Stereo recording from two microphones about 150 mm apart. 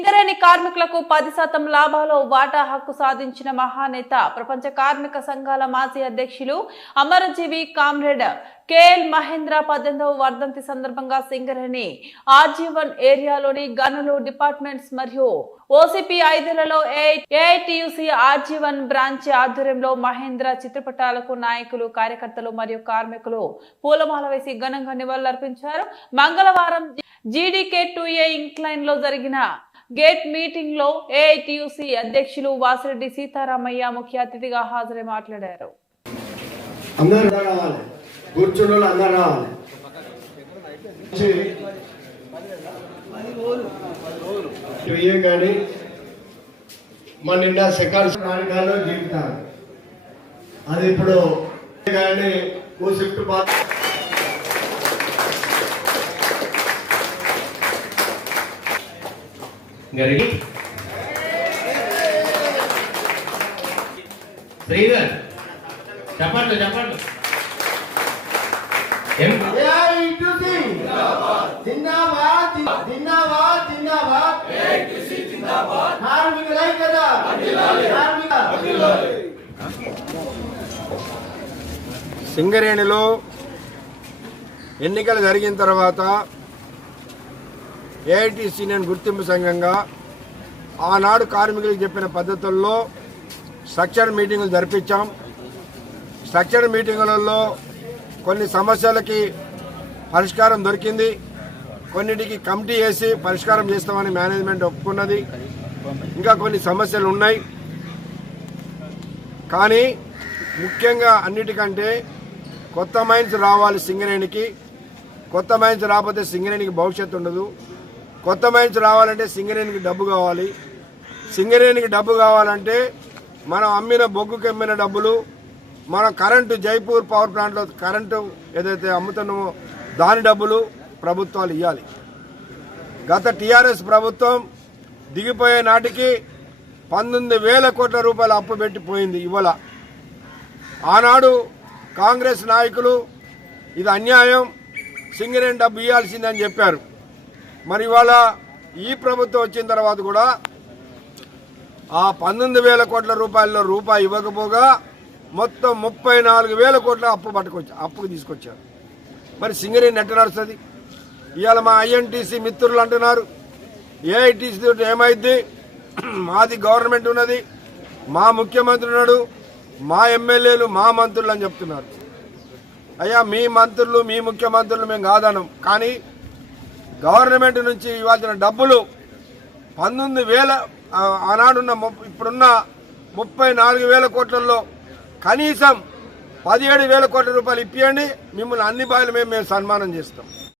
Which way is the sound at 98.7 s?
5° right (ahead or behind).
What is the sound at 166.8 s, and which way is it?
A man's voice, 10° right (ahead or behind).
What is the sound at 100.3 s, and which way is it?
A man's voice, 20° right (ahead or behind).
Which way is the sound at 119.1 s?
10° right (ahead or behind).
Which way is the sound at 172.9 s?
15° right (ahead or behind).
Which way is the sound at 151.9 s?
15° right (ahead or behind).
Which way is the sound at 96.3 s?
5° right (ahead or behind).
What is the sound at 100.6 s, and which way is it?
A man's voice, 5° right (ahead or behind).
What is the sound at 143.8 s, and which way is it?
Speech, 10° right (ahead or behind).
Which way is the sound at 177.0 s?
15° right (ahead or behind).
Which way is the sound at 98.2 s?
20° right (ahead or behind).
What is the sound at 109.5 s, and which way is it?
A man's voice, 10° right (ahead or behind).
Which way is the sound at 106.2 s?
10° right (ahead or behind).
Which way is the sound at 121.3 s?
15° right (ahead or behind).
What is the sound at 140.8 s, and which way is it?
A man's voice, 10° right (ahead or behind).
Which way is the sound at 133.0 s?
15° right (ahead or behind).